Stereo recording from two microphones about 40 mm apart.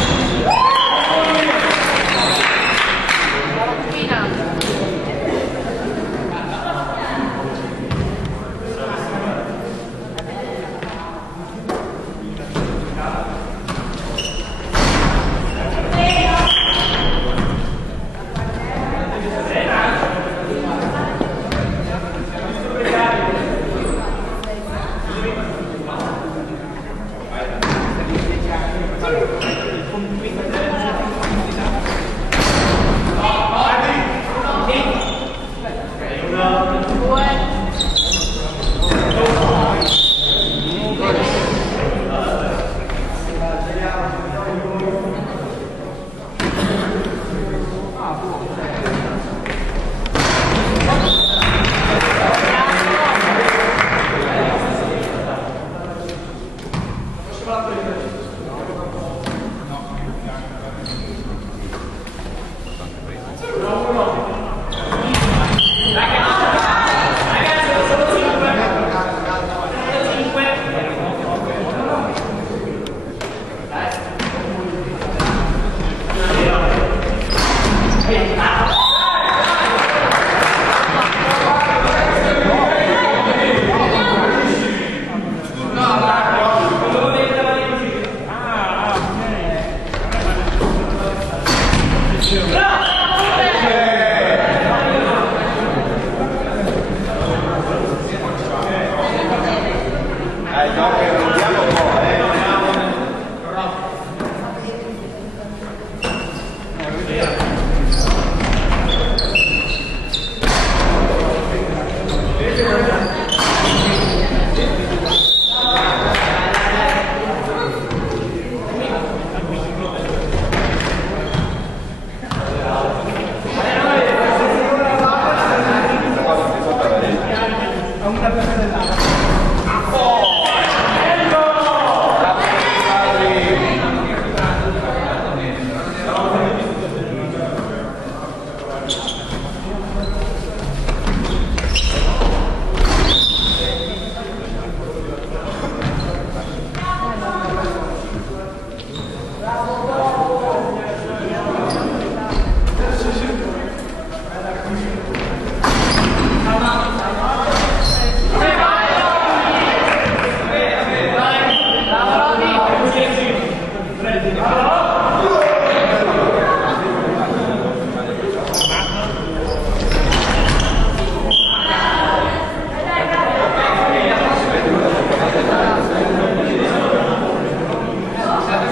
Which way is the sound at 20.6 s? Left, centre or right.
Centre.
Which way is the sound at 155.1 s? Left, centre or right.
Centre.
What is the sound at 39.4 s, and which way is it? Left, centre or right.
Basketball bounce, centre.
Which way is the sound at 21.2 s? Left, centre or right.
Centre.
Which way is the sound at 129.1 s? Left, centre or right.
Centre.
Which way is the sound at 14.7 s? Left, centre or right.
Centre.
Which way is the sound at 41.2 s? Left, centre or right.
Right.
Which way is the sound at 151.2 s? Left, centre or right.
Centre.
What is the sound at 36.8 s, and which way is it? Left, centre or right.
Basketball bounce, centre.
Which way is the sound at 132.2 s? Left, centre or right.
Right.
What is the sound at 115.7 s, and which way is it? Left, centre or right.
Basketball bounce, centre.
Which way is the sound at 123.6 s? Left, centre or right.
Centre.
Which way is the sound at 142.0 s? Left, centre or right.
Centre.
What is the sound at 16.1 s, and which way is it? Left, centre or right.
Basketball bounce, centre.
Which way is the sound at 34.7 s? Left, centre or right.
Centre.